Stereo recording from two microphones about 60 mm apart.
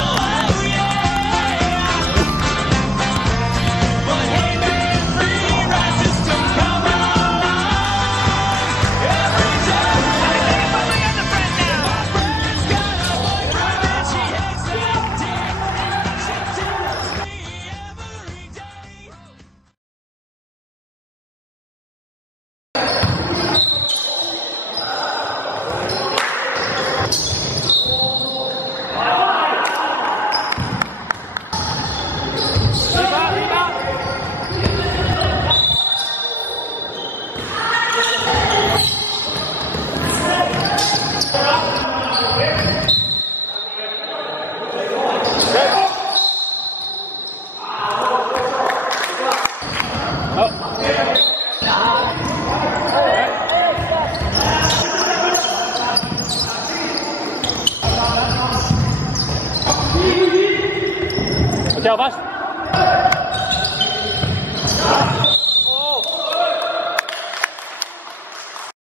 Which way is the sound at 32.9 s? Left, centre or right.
Right.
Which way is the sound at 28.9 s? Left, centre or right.
Right.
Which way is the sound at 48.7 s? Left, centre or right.
Right.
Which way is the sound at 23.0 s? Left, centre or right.
Left.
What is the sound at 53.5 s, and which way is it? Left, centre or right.
Basketball bounce, right.